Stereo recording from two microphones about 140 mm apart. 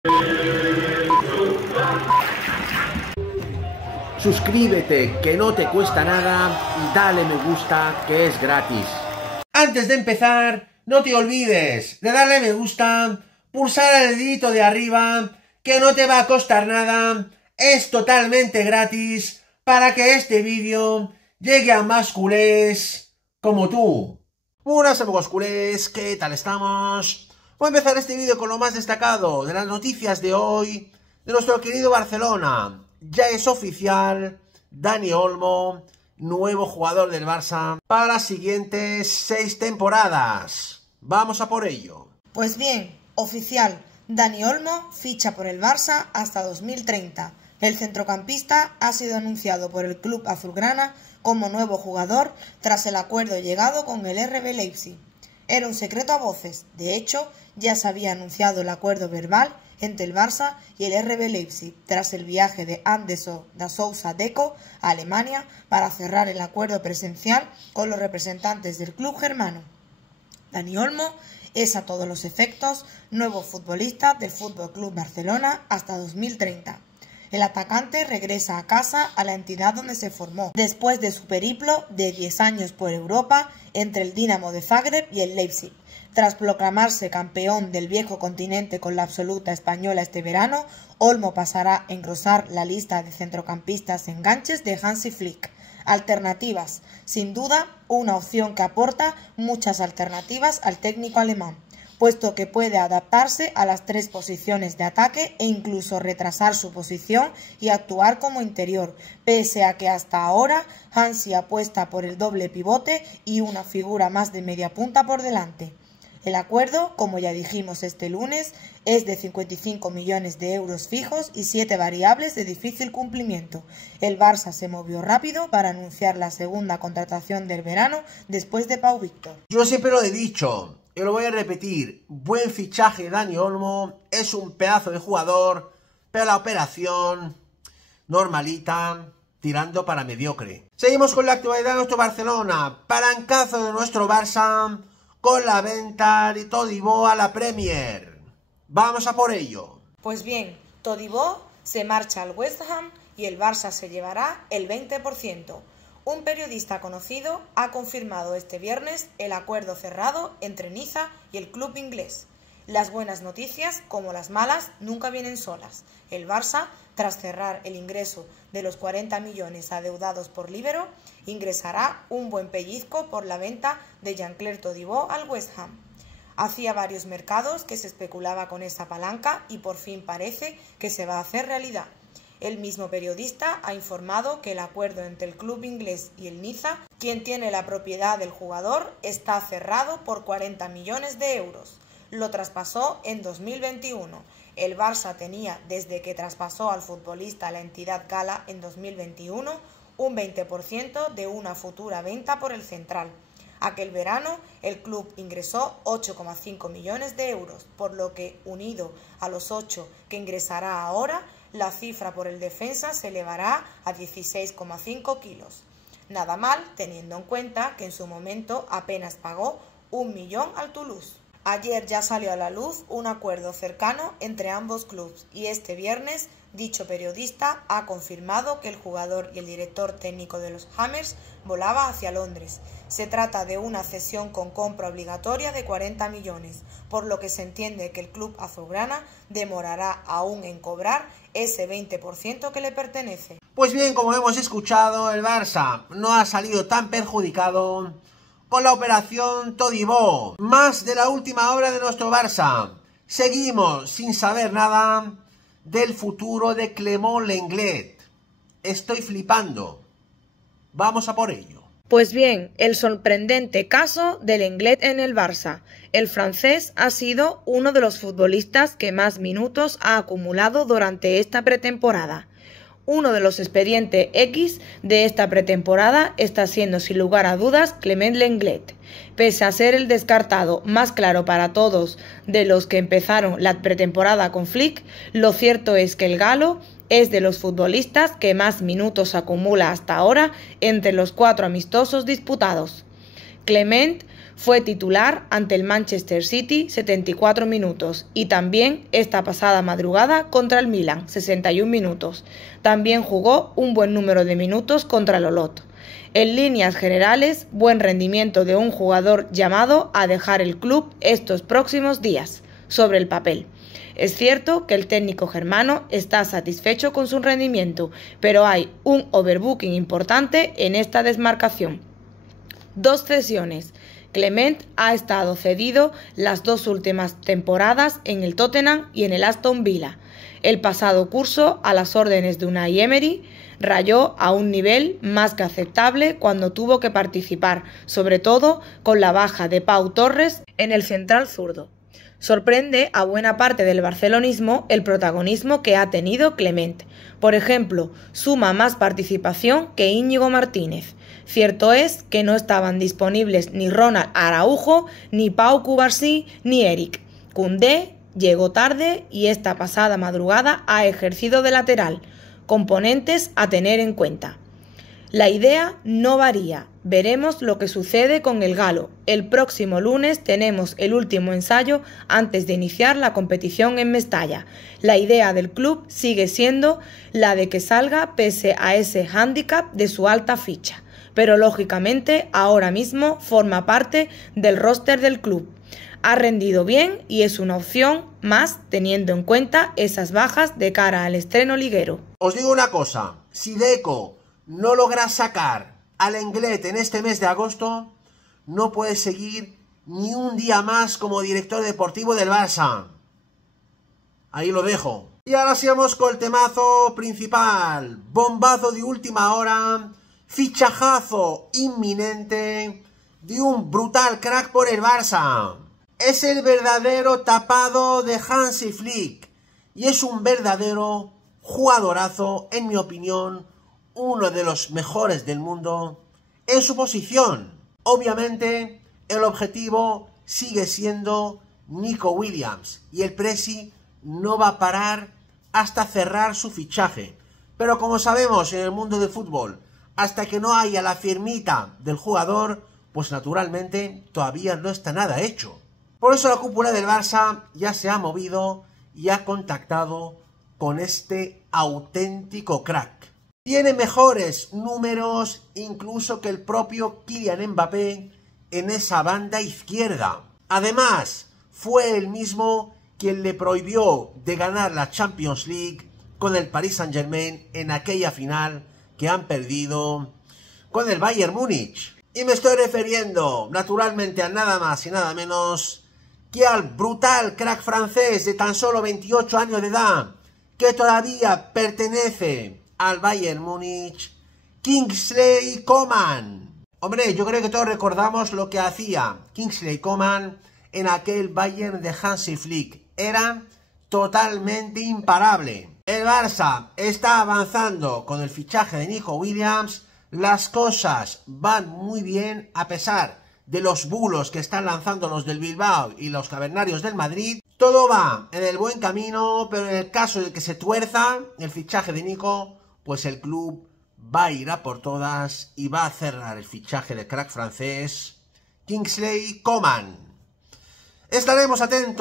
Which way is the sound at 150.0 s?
20° right (ahead or behind).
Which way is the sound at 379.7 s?
5° right (ahead or behind).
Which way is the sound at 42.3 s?
25° right (ahead or behind).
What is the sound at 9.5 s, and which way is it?
Speech, 5° right (ahead or behind).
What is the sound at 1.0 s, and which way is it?
Music, centre (ahead or behind).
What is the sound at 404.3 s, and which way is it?
A man's voice, 5° right (ahead or behind).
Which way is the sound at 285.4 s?
10° right (ahead or behind).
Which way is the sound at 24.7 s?
5° right (ahead or behind).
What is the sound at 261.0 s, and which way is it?
A woman's voice, 10° right (ahead or behind).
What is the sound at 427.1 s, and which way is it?
A man's voice, 5° right (ahead or behind).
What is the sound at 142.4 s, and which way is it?
A man's voice, 5° right (ahead or behind).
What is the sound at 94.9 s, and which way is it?
A woman's voice, 25° right (ahead or behind).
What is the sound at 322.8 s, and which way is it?
Speech, 15° right (ahead or behind).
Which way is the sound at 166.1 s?
20° right (ahead or behind).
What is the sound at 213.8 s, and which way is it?
A woman's voice, 20° right (ahead or behind).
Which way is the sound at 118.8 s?
25° right (ahead or behind).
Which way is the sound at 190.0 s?
20° right (ahead or behind).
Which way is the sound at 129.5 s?
5° right (ahead or behind).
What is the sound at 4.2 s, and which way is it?
A man's voice, 35° right (ahead or behind).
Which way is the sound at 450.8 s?
5° right (ahead or behind).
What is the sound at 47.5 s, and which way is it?
A woman's voice, 25° right (ahead or behind).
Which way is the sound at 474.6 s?
5° right (ahead or behind).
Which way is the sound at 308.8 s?
10° right (ahead or behind).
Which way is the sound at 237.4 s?
15° right (ahead or behind).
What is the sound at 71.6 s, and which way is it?
A woman's voice, 25° right (ahead or behind).